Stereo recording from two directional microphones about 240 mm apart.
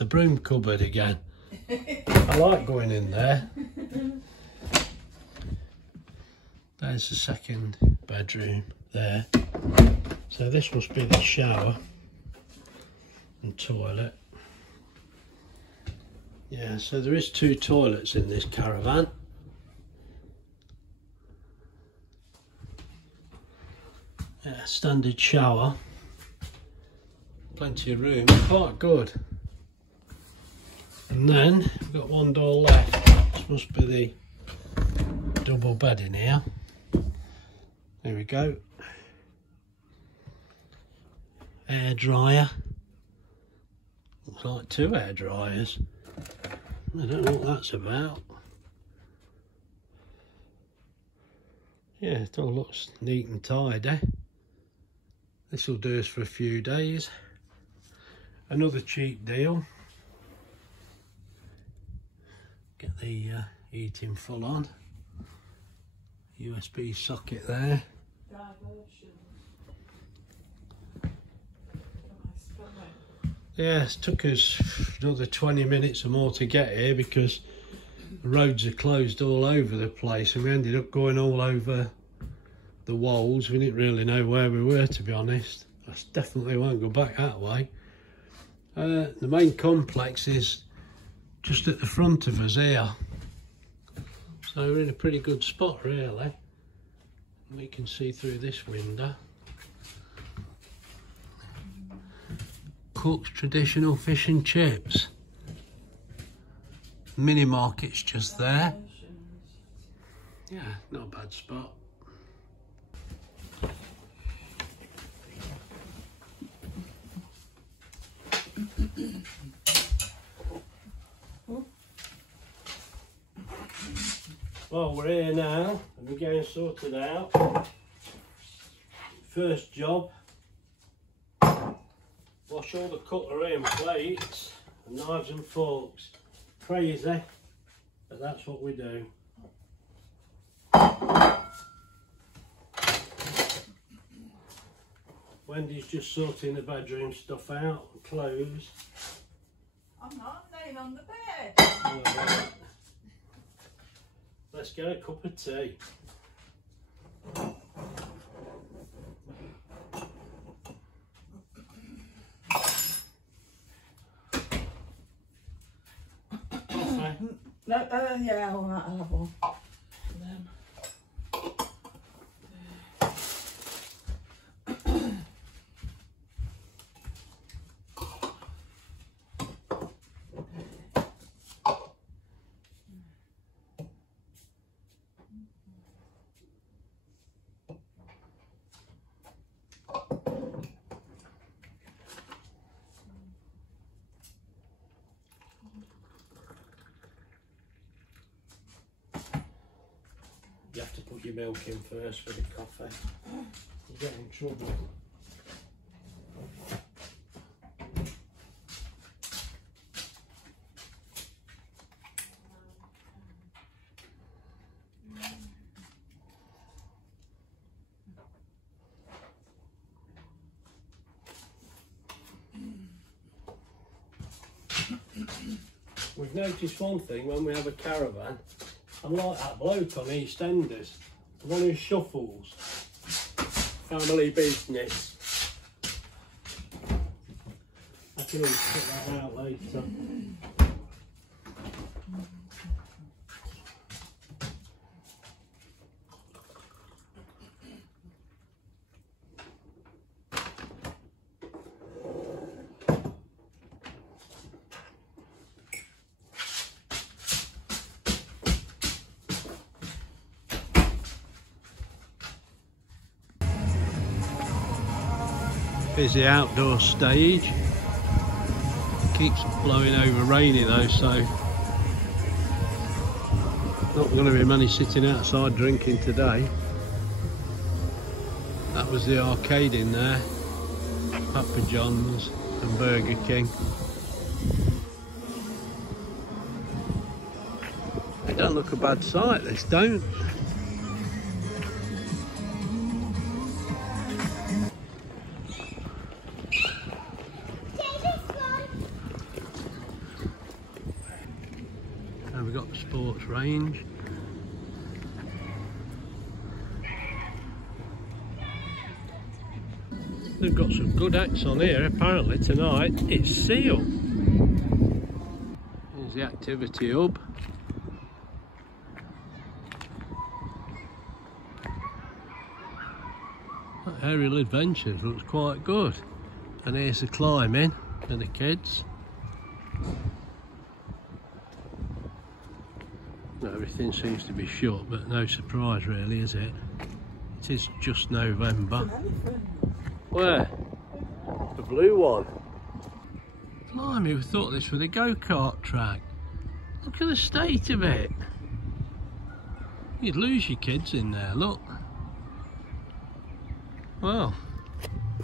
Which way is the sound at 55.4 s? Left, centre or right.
Centre.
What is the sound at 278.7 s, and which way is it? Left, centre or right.
Speech, centre.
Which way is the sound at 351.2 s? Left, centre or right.
Centre.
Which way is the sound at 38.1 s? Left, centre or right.
Centre.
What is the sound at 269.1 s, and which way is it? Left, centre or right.
Speech, centre.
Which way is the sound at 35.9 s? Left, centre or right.
Right.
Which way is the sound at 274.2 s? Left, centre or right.
Centre.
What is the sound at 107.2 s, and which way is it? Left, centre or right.
Speech, centre.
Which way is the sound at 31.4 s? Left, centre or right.
Right.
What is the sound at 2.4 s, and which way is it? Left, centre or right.
Speech, centre.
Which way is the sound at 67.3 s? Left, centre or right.
Right.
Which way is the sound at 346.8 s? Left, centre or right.
Centre.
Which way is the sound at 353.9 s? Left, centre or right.
Centre.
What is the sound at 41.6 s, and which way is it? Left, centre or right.
Speech, right.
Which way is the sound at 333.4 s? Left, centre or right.
Centre.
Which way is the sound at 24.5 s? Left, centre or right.
Right.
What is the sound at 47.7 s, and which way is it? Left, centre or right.
Speech, right.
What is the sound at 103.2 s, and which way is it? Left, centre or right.
Speech, centre.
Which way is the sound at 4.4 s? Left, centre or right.
Right.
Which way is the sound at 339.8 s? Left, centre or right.
Centre.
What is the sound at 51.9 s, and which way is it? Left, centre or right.
Speech, centre.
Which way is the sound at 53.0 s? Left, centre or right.
Centre.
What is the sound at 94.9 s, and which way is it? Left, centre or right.
Speech, right.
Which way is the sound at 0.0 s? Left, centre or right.
Right.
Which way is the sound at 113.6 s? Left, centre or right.
Left.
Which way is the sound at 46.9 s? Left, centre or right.
Right.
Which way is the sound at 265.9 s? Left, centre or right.
Centre.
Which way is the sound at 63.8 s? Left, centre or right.
Centre.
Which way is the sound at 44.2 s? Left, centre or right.
Centre.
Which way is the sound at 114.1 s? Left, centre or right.
Left.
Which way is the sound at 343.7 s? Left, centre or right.
Centre.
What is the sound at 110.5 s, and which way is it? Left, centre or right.
Speech, centre.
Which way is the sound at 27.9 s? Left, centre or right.
Right.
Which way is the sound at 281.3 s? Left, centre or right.
Centre.